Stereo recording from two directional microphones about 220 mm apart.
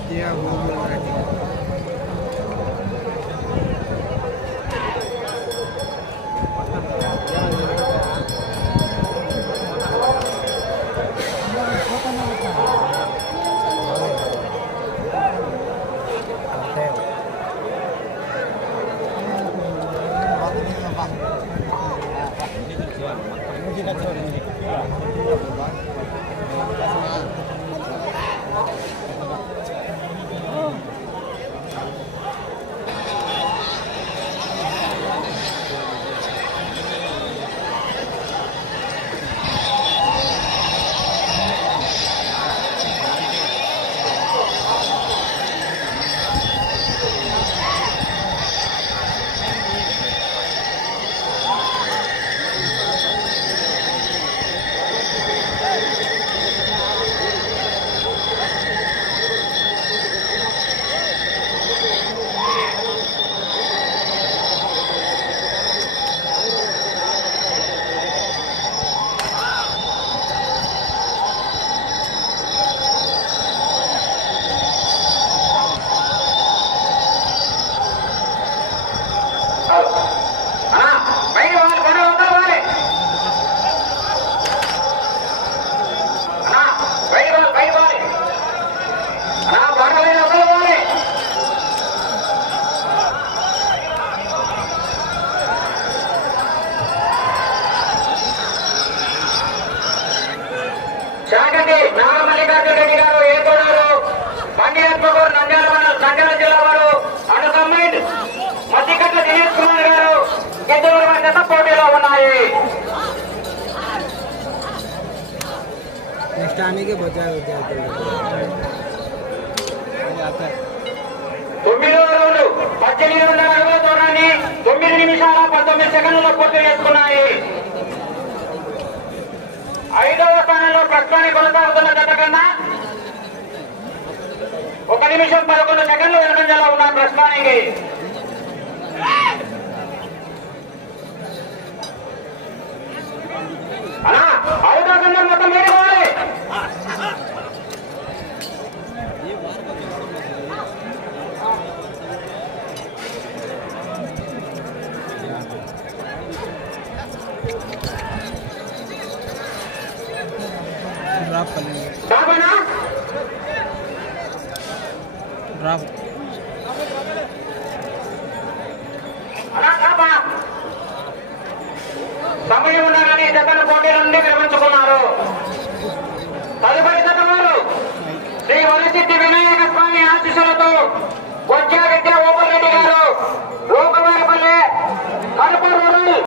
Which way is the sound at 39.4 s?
35° left (ahead or behind).